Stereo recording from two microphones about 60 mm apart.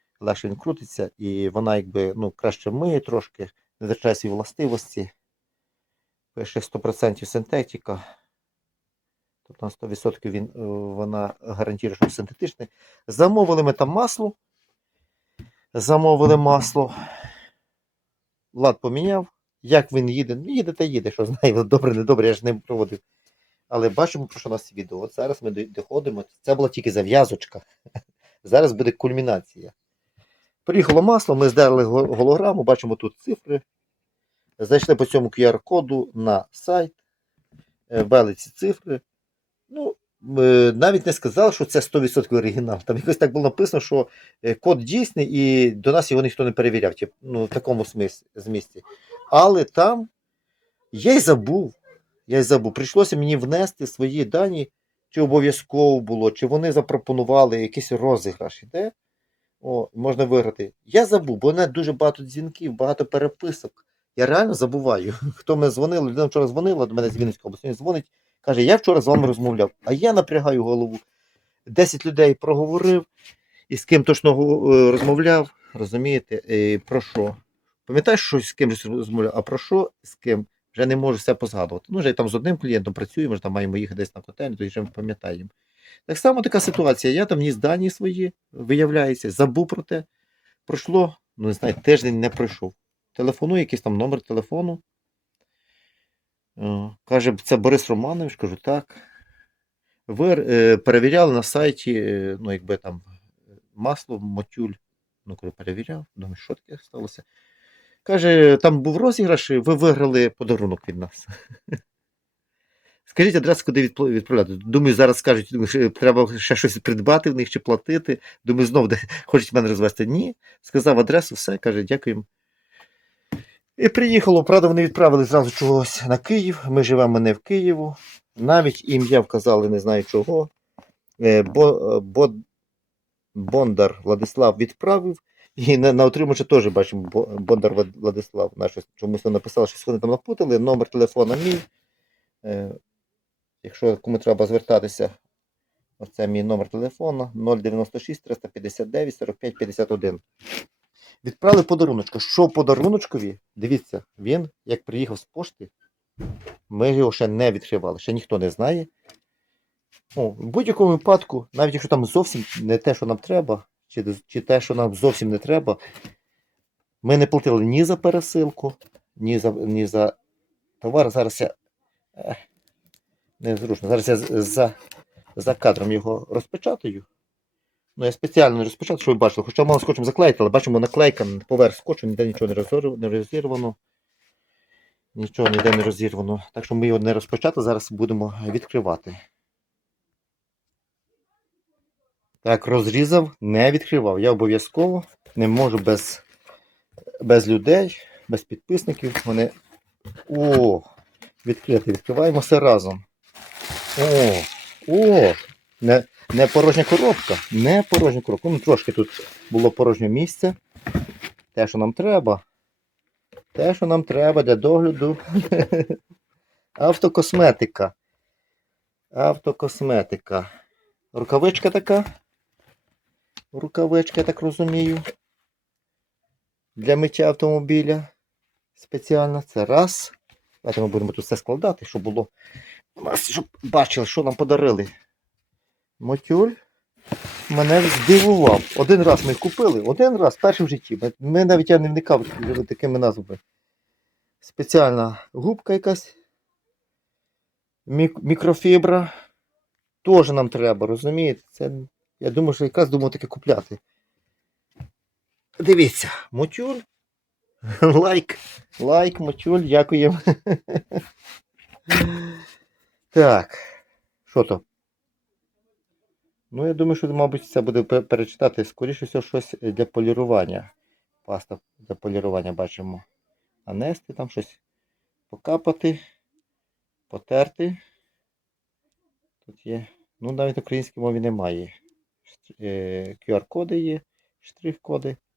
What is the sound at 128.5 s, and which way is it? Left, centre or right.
Speech, right.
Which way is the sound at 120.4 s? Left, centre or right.
Right.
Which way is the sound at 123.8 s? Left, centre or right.
Right.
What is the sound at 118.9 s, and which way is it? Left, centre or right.
Speech, centre.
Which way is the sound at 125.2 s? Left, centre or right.
Centre.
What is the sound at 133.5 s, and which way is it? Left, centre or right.
Speech, right.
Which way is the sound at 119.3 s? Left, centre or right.
Centre.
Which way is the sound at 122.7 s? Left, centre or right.
Right.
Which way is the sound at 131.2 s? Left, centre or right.
Right.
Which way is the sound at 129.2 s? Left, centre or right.
Right.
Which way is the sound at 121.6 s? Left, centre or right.
Right.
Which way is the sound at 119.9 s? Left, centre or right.
Right.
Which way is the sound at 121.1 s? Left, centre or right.
Centre.